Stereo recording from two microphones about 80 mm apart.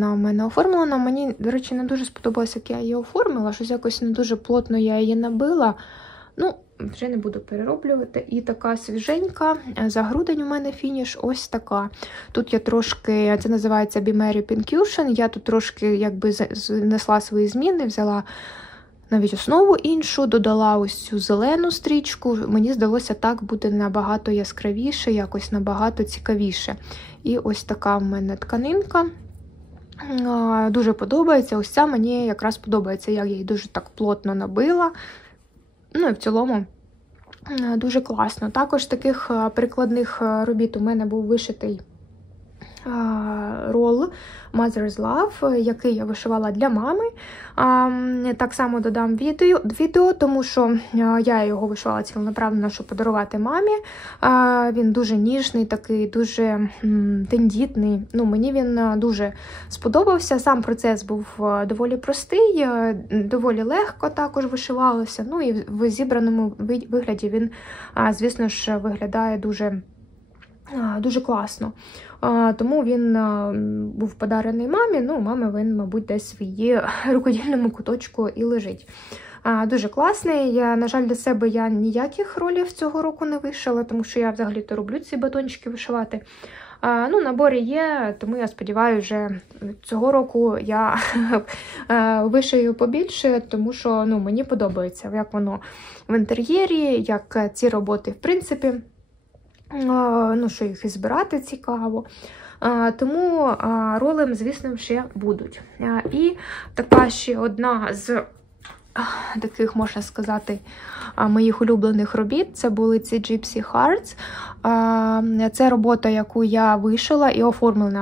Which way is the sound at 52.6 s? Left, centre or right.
Left.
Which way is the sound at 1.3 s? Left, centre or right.
Left.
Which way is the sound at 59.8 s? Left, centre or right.
Left.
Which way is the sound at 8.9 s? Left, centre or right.
Centre.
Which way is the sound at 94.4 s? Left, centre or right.
Left.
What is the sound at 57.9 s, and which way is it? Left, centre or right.
A woman's voice, left.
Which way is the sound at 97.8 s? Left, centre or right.
Left.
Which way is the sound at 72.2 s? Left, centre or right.
Left.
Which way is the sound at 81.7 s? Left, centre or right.
Left.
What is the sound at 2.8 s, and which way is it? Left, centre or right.
Speech, left.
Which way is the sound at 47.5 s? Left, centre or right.
Centre.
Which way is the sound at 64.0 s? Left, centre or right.
Left.